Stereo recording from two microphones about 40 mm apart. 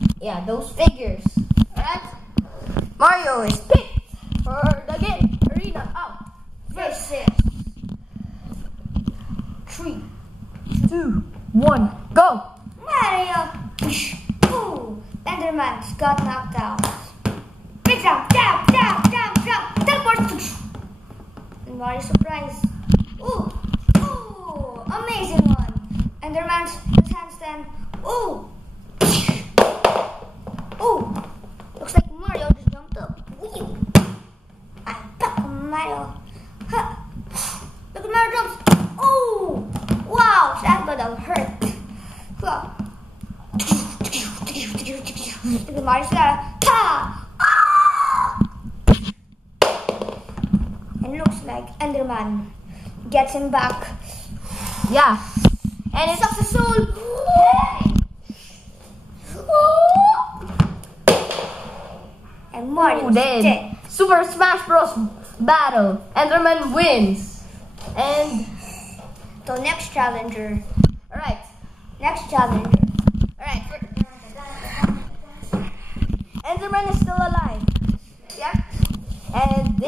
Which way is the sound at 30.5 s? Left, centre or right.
Centre.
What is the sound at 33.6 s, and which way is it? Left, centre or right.
Bouncing, centre.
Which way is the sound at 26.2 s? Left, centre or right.
Centre.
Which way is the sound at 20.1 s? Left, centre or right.
Centre.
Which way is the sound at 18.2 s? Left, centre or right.
Centre.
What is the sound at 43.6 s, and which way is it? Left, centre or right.
Beatboxing, centre.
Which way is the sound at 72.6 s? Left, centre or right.
Centre.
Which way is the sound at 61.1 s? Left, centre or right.
Right.